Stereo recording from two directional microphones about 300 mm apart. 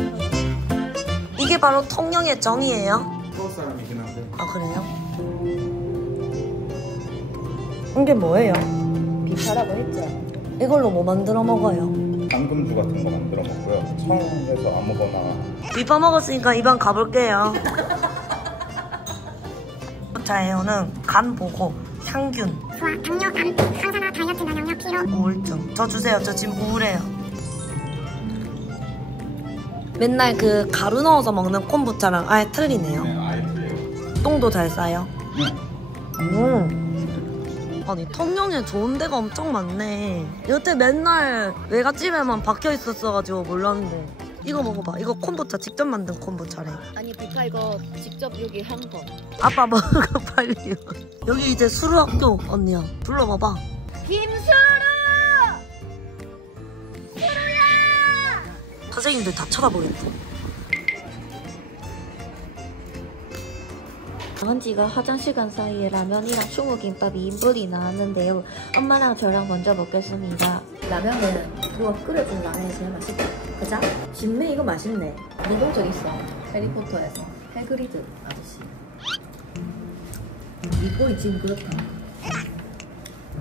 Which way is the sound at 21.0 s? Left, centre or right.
Centre.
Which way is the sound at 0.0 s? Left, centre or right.
Centre.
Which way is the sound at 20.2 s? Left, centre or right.
Centre.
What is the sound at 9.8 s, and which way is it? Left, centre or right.
Speech, centre.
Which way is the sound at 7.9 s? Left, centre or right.
Centre.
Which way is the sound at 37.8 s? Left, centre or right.
Centre.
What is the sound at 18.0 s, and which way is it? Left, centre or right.
Music, right.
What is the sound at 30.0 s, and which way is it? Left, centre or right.
A woman's voice, centre.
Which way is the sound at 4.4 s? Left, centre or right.
Centre.